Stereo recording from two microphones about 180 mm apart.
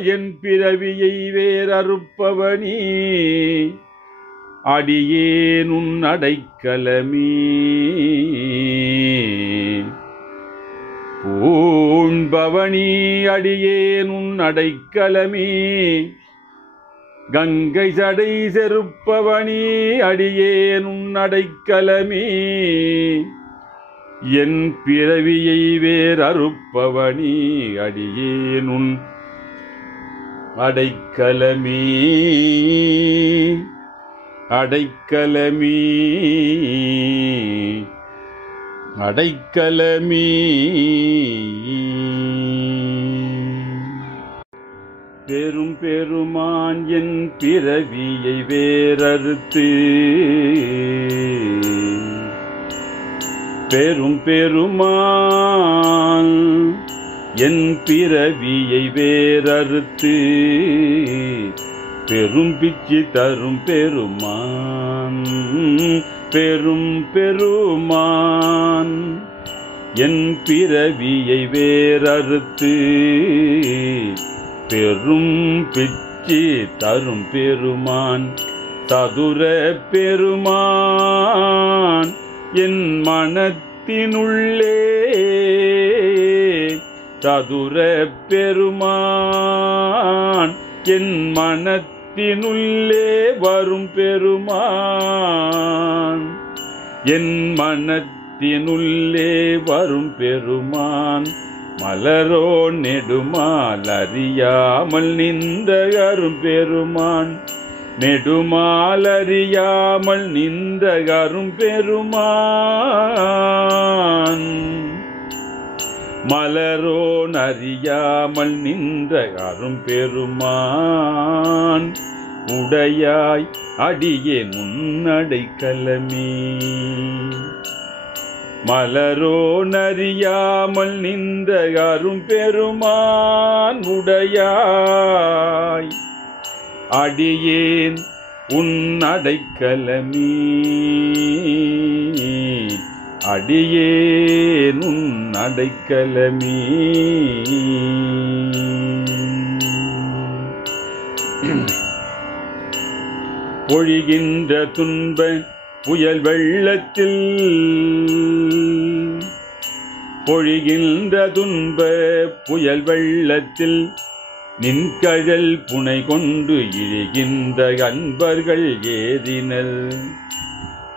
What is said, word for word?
என் பிறவியை வேறறுப்பவனே அடியேன் உன் அடைக்கலமே பூண்பவனே அடியேன் உன் அடைக்கலமே கங்கை சடை செருப்பவனே அடியேன் உன் அடைக்கலமே என் பிறவியை வேறறுப்பவனே அடியேன் உன் அடைக்கலமே அடைக்கலமே அடைக்கலமே. பெரும் பெருமான் என் பிறவியை வேறறுத்து பெரும் பெருமான் என் பிறவியை வேறறுத்து பெரும் பிச்சி தரும் பெருமான் பெரும் பெருமான் என் பிறவியை வேறறுத்து பெரும் பிச்சி தரும் பெருமான் சதுர பெருமான் என் மனத்தினுள்ளே சதுர பெருமான் என் மனத்தினுள்ளே வரும் பெருமான் என் மனத்தினுள்ளே வரும் பெருமான் மலரோ நெடுமால் அறியாமல் நின்ற அரும் பெருமான் நெடுமால் அறியாமல் நின்ற அரும் பெருமான் மலரோன் அறியாமல் நின்ற அரும் பெருமான் உடையாய் அடியேன் உன் அடைக்கலமே மலரோன் அறியாமல் நின்ற அரும் பெருமான் உடையாய் அடியேன் உன் அடைக்கலமே அடியேன் உன் அடைக்கலமே. பொழிகின்ற துன்ப புயல் வெள்ளத்தில் பொழிகின்ற துன்ப புயல் வெள்ளத்தில் நின்கழல் புனை கொண்டு இழிகின்ற அன்பர்கள் ஏதினர்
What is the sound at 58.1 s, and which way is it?
Music, 10° right (ahead or behind).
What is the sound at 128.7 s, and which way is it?
Music, 10° right (ahead or behind).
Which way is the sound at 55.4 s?
15° right (ahead or behind).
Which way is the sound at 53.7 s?
10° right (ahead or behind).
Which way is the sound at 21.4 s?
20° right (ahead or behind).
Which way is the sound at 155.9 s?
15° right (ahead or behind).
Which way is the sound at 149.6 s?
35° left (ahead or behind).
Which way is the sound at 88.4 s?
5° right (ahead or behind).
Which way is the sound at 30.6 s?
20° right (ahead or behind).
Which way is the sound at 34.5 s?
20° right (ahead or behind).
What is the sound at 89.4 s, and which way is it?
Music, 5° right (ahead or behind).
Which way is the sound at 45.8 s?
15° right (ahead or behind).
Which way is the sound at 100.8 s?
10° right (ahead or behind).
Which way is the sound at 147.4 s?
35° left (ahead or behind).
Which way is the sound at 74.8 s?
10° right (ahead or behind).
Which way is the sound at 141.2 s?
55° right (ahead or behind).